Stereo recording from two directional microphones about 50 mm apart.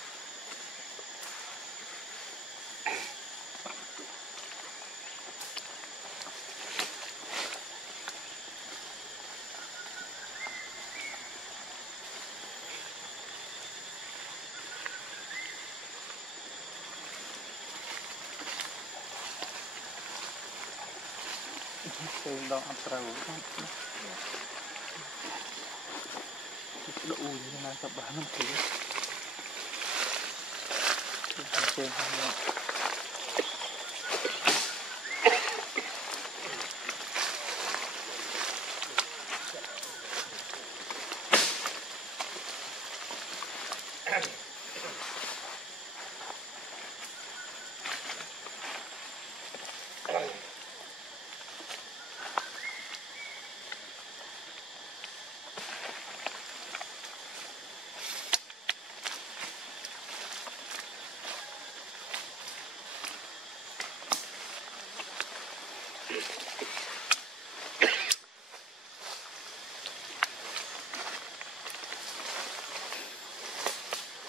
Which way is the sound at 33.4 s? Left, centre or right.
Centre.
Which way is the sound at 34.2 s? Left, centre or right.
Centre.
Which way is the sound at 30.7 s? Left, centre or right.
Centre.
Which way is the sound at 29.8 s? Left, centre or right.
Centre.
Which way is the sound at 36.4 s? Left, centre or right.
Centre.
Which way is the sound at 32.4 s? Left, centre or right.
Centre.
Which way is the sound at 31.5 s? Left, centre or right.
Centre.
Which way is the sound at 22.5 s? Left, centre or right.
Centre.